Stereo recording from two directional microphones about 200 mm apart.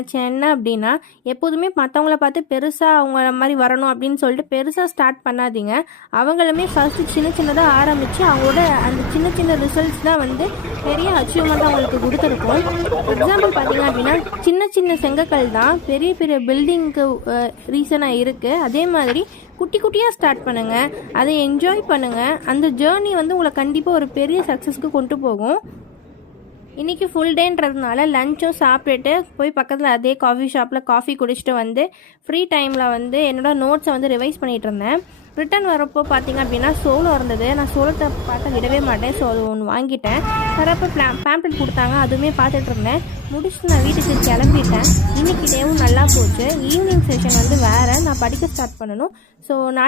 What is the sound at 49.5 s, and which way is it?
Speech, 45° left (ahead or behind).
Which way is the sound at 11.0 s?
45° left (ahead or behind).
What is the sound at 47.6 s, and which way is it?
Speech, 50° left (ahead or behind).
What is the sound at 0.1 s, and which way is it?
Speech, 40° left (ahead or behind).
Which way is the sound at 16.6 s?
45° left (ahead or behind).